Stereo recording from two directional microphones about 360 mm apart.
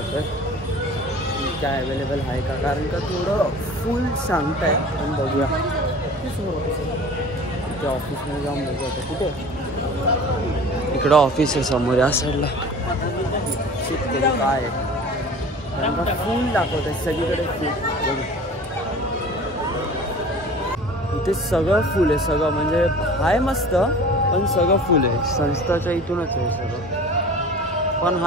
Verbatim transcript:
काय अवेलेबल आहे का, कारण का थोडं फुल सांगताय पण बघूया. तिथे ऑफिसमध्ये जाऊन बघूया कुठे. इकडं ऑफिस आहे समोर या साईडला. काय कारण का फुल दाखवत आहे सगळीकडे फुल. इथे सगळं फुल आहे सगळं, म्हणजे आहे मस्त पण सगळं फुल आहे. संस्थाच्या इथूनच आहे सगळं पण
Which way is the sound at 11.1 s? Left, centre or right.
Centre.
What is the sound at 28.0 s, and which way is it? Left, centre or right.
A man's voice, centre.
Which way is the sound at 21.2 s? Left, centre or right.
Centre.